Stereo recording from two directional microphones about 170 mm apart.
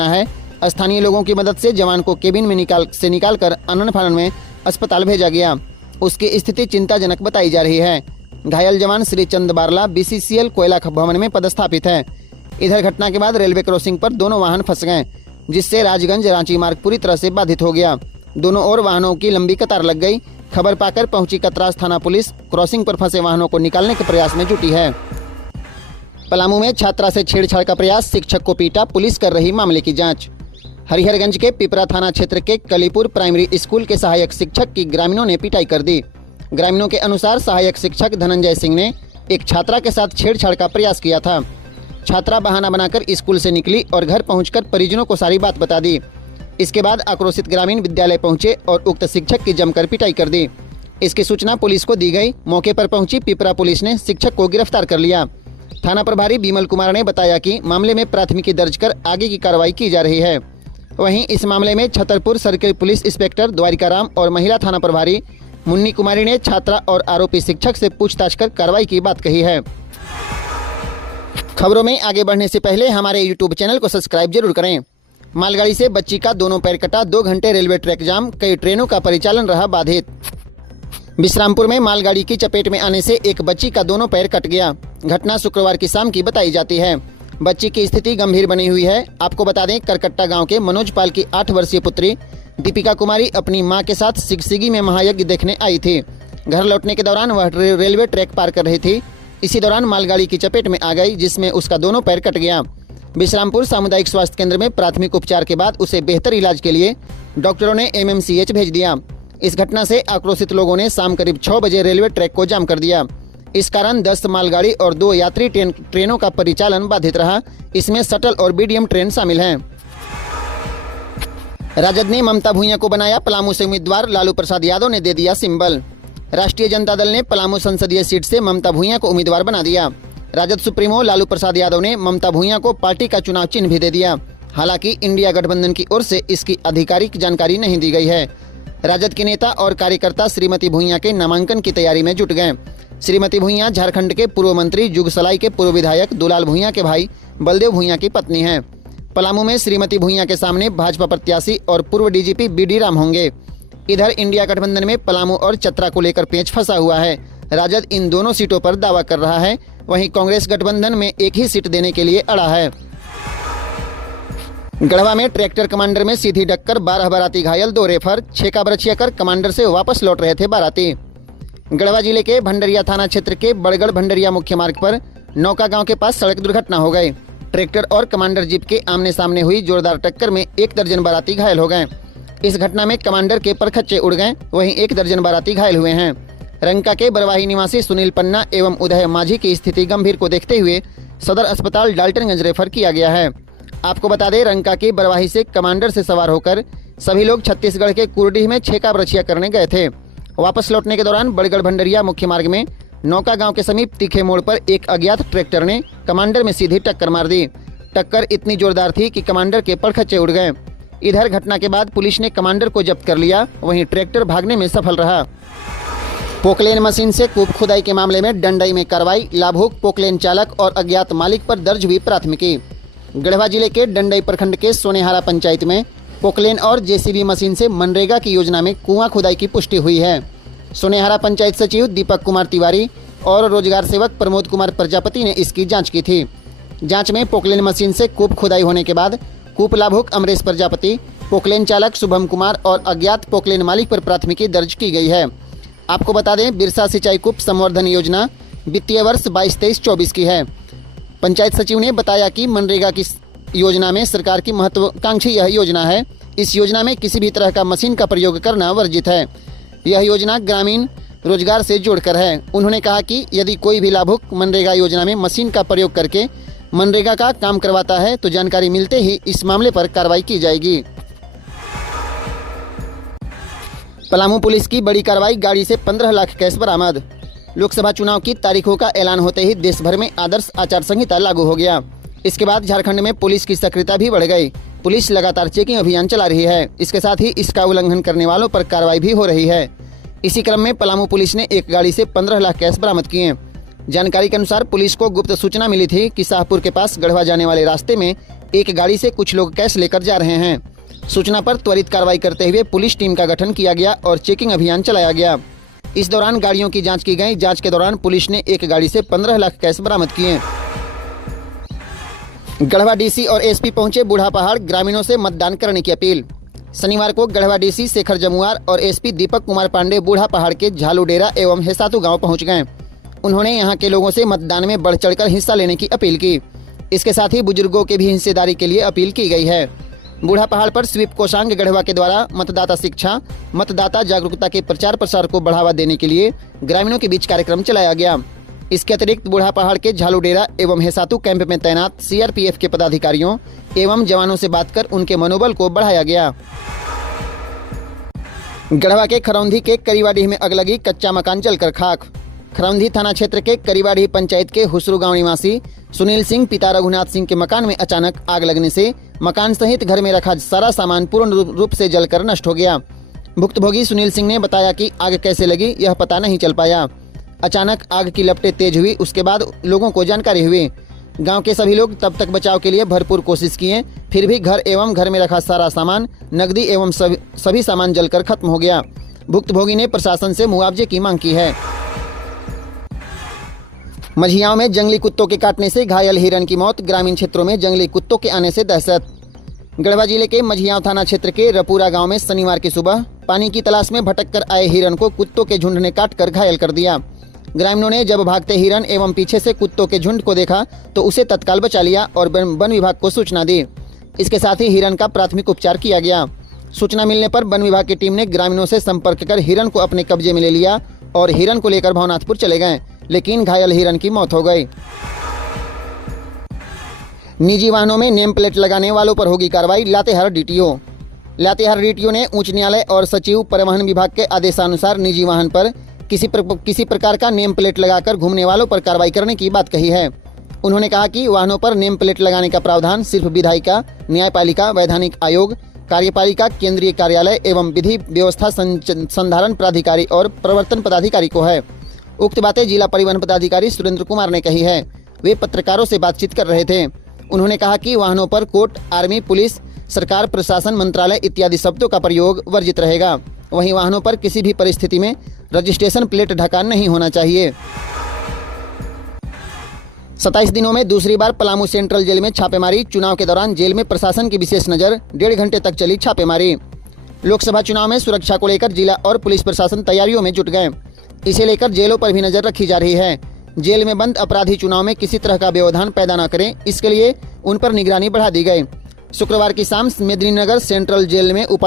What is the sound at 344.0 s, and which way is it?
Speech, 45° left (ahead or behind).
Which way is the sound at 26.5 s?
45° left (ahead or behind).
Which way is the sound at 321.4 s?
45° left (ahead or behind).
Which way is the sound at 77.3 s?
30° left (ahead or behind).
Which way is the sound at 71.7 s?
35° left (ahead or behind).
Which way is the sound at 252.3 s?
30° left (ahead or behind).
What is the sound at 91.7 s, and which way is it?
Speech, 45° left (ahead or behind).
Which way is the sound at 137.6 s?
45° left (ahead or behind).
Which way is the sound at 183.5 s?
45° left (ahead or behind).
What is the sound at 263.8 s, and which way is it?
Speech, 20° left (ahead or behind).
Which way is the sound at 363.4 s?
45° left (ahead or behind).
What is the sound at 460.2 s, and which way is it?
Speech, 40° left (ahead or behind).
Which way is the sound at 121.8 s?
35° left (ahead or behind).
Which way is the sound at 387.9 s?
45° left (ahead or behind).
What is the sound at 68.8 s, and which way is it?
Speech, 50° left (ahead or behind).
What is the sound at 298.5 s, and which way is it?
Speech, 45° left (ahead or behind).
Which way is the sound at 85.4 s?
45° left (ahead or behind).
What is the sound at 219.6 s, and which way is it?
Speech, 35° left (ahead or behind).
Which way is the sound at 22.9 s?
45° left (ahead or behind).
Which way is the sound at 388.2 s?
30° left (ahead or behind).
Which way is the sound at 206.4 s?
45° left (ahead or behind).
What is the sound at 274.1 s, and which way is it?
Speech, 30° left (ahead or behind).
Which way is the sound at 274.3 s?
40° left (ahead or behind).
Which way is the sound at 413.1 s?
35° left (ahead or behind).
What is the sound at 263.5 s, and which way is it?
Speech, 40° left (ahead or behind).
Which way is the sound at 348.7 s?
35° left (ahead or behind).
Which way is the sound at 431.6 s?
25° left (ahead or behind).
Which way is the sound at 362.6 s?
30° left (ahead or behind).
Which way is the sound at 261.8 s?
40° left (ahead or behind).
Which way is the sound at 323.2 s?
45° left (ahead or behind).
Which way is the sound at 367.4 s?
40° left (ahead or behind).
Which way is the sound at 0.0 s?
45° left (ahead or behind).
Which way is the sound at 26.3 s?
30° left (ahead or behind).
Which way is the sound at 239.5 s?
45° left (ahead or behind).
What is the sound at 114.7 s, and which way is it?
Speech, 50° left (ahead or behind).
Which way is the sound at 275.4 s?
35° left (ahead or behind).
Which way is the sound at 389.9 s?
35° left (ahead or behind).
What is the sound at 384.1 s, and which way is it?
Speech, 30° left (ahead or behind).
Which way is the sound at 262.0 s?
25° left (ahead or behind).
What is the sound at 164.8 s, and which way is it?
Speech, 35° left (ahead or behind).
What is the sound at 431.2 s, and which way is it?
Speech, 40° left (ahead or behind).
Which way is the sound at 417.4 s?
30° left (ahead or behind).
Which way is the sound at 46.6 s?
45° left (ahead or behind).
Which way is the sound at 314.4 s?
25° left (ahead or behind).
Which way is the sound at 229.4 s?
35° left (ahead or behind).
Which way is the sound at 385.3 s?
25° left (ahead or behind).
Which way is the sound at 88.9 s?
30° left (ahead or behind).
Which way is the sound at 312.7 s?
35° left (ahead or behind).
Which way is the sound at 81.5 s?
45° left (ahead or behind).